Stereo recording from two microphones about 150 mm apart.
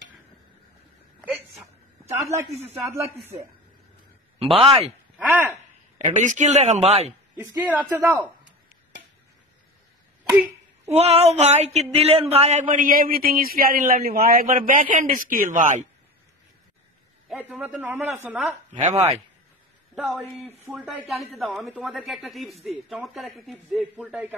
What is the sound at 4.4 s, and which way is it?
Speech, 40° right (ahead or behind).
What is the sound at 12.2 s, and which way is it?
Speech, 45° right (ahead or behind).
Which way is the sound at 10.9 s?
45° right (ahead or behind).